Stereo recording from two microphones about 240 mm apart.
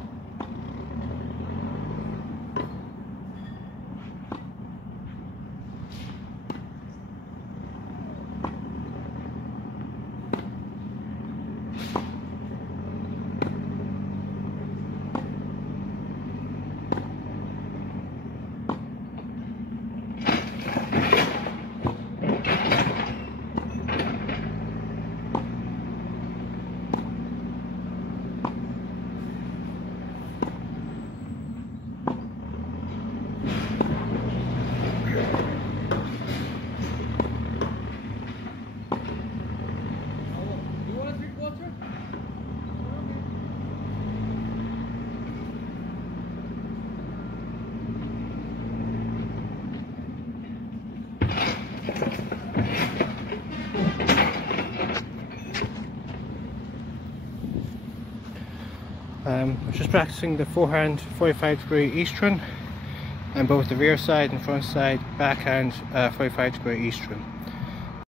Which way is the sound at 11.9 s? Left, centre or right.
Centre.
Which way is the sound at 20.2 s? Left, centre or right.
Left.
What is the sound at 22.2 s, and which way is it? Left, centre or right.
Mechanisms, left.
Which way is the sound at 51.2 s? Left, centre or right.
Left.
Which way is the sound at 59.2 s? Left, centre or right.
Centre.